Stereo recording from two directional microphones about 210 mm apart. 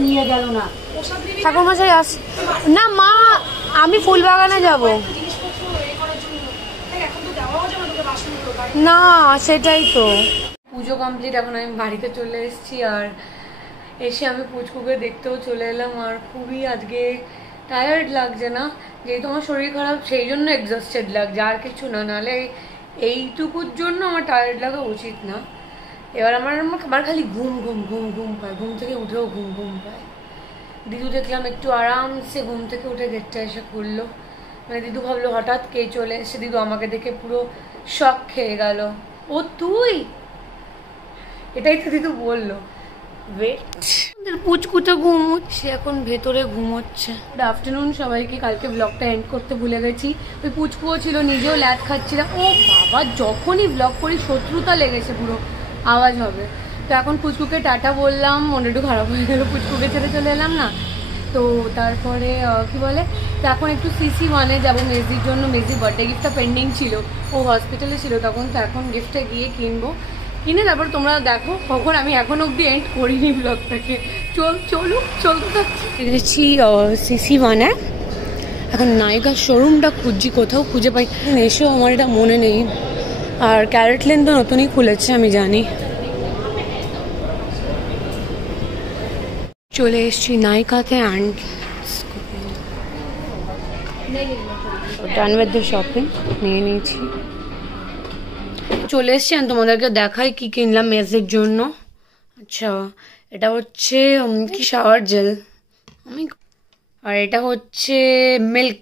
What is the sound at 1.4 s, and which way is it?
A woman's voice, 10° left (ahead or behind).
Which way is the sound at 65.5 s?
20° right (ahead or behind).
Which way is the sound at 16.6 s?
5° right (ahead or behind).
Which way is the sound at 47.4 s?
15° right (ahead or behind).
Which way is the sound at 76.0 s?
10° left (ahead or behind).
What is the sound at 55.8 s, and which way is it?
A woman's voice, 15° right (ahead or behind).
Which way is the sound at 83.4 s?
Centre (ahead or behind).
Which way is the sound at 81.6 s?
30° left (ahead or behind).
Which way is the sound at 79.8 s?
10° left (ahead or behind).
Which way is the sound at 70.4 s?
15° right (ahead or behind).